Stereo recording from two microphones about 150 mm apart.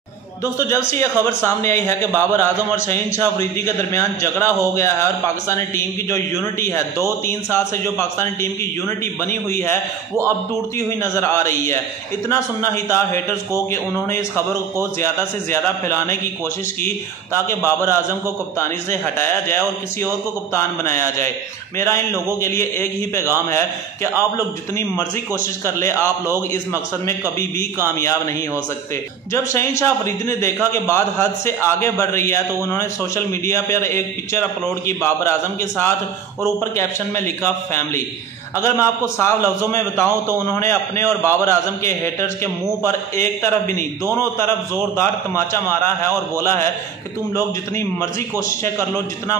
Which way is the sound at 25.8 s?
20° left (ahead or behind).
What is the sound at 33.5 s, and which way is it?
A man's voice, 15° left (ahead or behind).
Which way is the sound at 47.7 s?
20° left (ahead or behind).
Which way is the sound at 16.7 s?
15° left (ahead or behind).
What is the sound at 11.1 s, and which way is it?
A man's voice, 20° left (ahead or behind).